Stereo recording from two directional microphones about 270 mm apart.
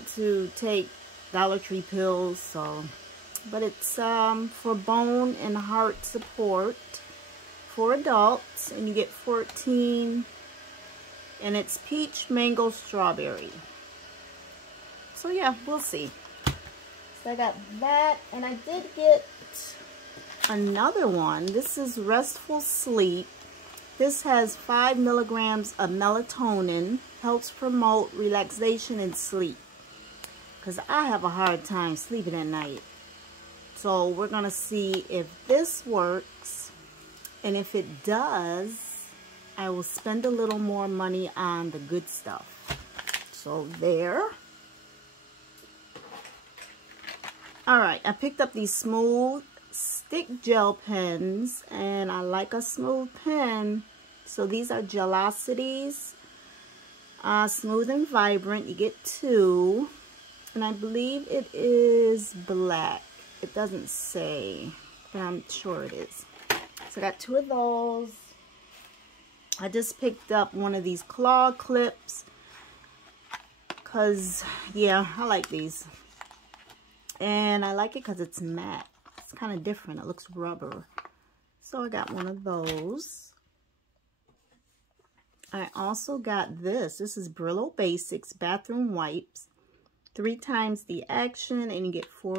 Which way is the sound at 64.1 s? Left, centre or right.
Centre.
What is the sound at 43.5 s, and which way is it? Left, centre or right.
Speech, right.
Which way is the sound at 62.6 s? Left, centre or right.
Centre.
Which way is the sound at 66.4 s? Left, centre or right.
Centre.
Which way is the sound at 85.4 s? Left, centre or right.
Centre.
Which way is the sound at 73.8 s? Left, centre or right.
Centre.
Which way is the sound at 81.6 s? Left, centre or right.
Centre.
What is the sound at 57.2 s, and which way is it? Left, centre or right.
Speech, centre.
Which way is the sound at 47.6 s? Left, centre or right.
Centre.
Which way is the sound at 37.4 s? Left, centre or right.
Centre.